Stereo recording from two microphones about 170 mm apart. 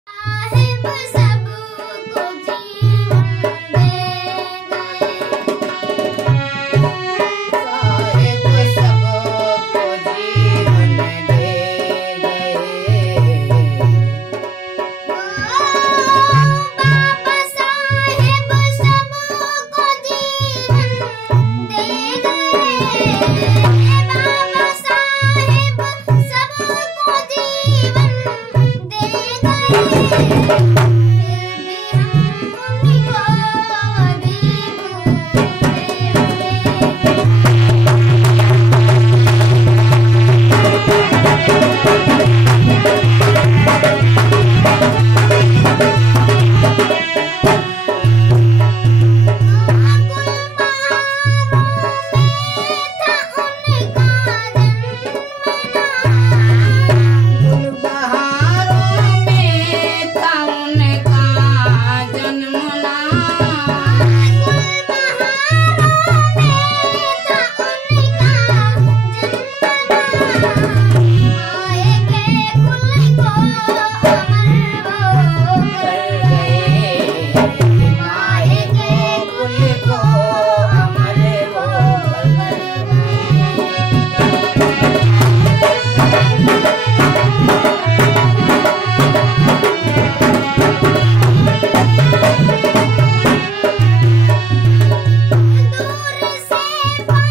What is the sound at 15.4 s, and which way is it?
Music, 10° left (ahead or behind).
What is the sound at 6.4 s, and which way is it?
Accordion, 35° left (ahead or behind).